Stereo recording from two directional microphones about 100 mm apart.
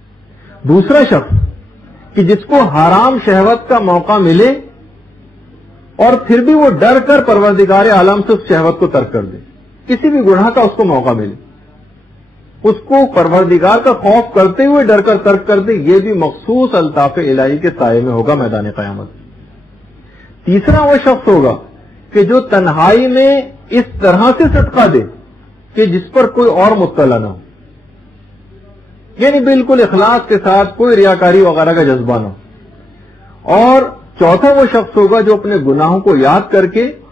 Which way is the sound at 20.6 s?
30° left (ahead or behind).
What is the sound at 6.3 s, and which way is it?
A man's voice, 25° left (ahead or behind).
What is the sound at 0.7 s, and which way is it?
A man's voice, 25° left (ahead or behind).